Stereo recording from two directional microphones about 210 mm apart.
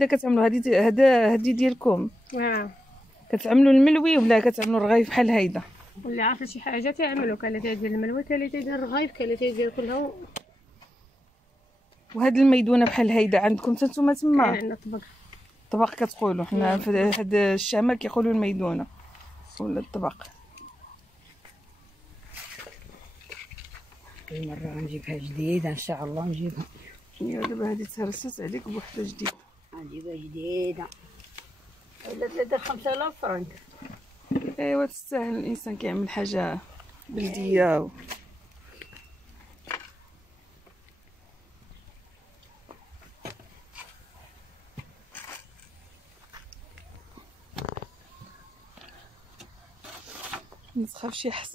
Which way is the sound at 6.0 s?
35° left (ahead or behind).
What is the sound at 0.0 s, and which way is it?
Speech, 5° left (ahead or behind).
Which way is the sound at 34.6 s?
5° left (ahead or behind).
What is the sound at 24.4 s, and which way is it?
Speech, centre (ahead or behind).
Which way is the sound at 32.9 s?
20° right (ahead or behind).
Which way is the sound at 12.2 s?
5° left (ahead or behind).